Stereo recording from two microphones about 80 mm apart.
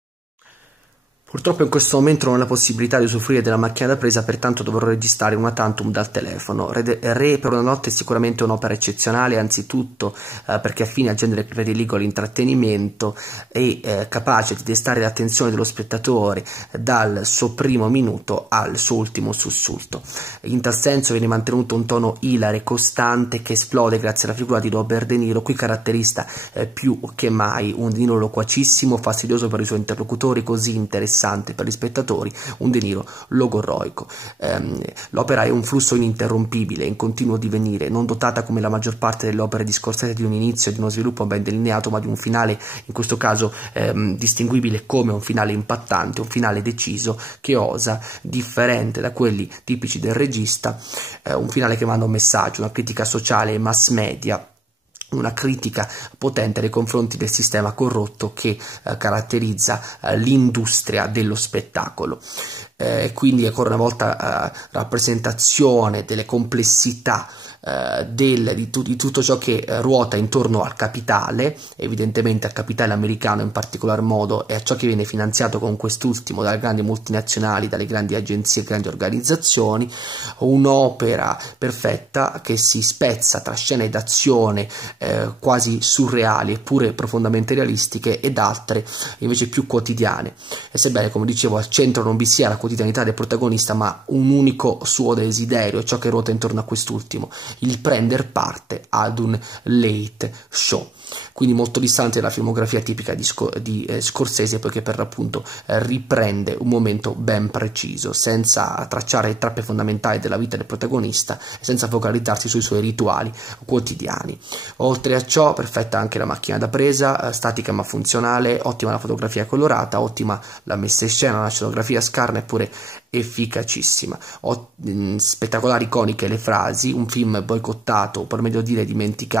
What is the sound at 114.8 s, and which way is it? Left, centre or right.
Speech, right.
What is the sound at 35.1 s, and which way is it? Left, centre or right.
Speech, right.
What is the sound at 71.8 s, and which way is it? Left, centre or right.
Speech, right.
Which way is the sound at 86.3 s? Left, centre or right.
Right.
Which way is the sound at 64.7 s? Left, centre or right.
Right.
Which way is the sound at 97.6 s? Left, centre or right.
Right.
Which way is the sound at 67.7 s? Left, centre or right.
Right.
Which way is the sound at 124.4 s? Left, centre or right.
Right.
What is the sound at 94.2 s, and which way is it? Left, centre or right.
Speech, right.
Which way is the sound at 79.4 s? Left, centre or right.
Right.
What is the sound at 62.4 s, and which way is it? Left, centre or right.
Speech, right.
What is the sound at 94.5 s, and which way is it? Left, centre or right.
Speech, right.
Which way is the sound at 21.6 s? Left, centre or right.
Right.